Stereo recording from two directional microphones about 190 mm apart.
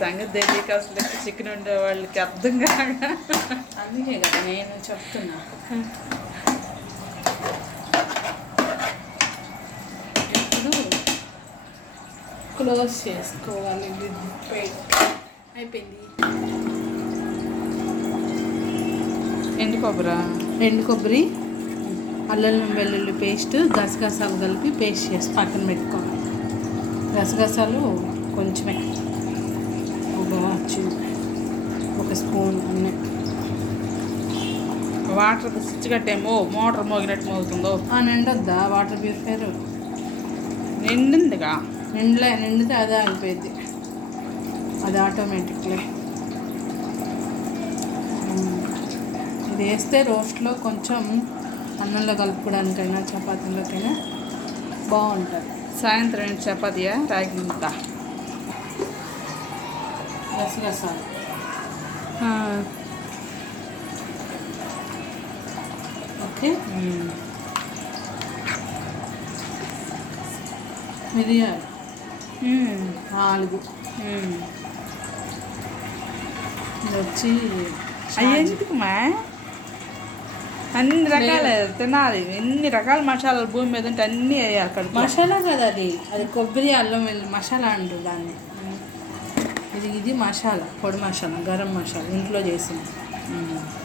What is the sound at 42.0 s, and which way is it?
A woman's voice, 45° left (ahead or behind).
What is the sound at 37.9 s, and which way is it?
A woman's voice, 45° left (ahead or behind).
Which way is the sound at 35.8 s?
Centre (ahead or behind).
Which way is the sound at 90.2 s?
45° left (ahead or behind).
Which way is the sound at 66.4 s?
40° left (ahead or behind).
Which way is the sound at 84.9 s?
35° left (ahead or behind).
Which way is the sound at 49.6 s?
45° left (ahead or behind).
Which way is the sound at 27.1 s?
40° left (ahead or behind).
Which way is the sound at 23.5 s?
30° left (ahead or behind).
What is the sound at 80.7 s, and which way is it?
A woman's voice, 5° right (ahead or behind).